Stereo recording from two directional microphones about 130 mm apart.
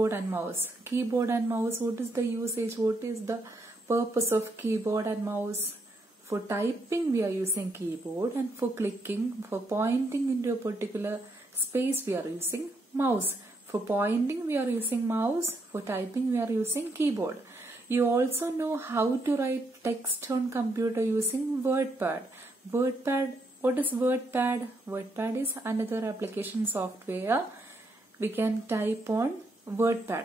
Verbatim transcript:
Keyboard and mouse. Keyboard and mouse, what is the usage? What is the purpose of keyboard and mouse? For typing we are using keyboard, and for clicking, for pointing into a particular space we are using mouse. For pointing we are using mouse, for typing we are using keyboard. You also know how to write text on computer using WordPad. WordPad, what is WordPad? WordPad is another application software. We can type on WordPad.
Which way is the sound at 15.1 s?
15° right (ahead or behind).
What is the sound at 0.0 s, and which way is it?
A woman's voice, 20° right (ahead or behind).